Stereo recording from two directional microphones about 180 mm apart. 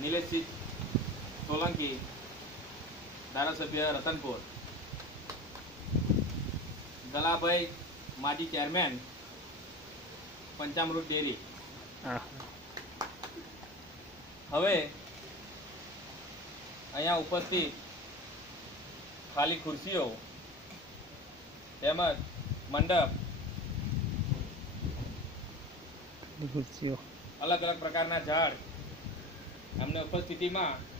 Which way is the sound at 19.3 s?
15° left (ahead or behind).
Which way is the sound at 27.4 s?
25° left (ahead or behind).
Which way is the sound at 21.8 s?
20° left (ahead or behind).